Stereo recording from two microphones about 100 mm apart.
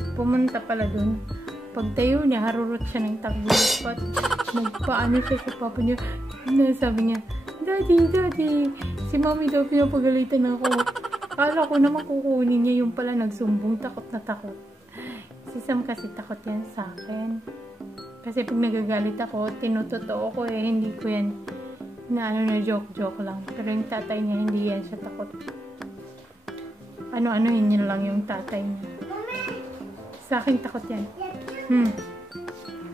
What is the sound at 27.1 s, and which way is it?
A woman's voice, 35° right (ahead or behind).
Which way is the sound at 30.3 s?
25° right (ahead or behind).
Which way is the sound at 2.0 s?
25° right (ahead or behind).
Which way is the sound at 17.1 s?
40° right (ahead or behind).